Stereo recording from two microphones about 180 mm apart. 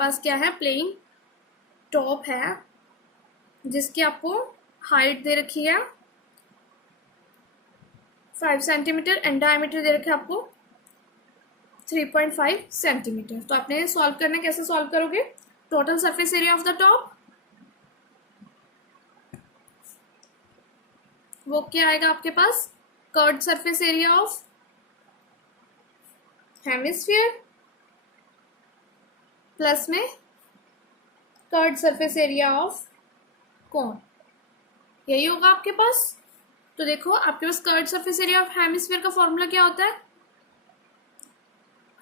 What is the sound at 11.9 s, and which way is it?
A woman's voice, 60° left (ahead or behind).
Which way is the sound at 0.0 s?
65° left (ahead or behind).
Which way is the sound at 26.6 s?
45° left (ahead or behind).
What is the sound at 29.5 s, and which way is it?
A woman's voice, 55° left (ahead or behind).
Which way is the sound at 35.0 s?
50° left (ahead or behind).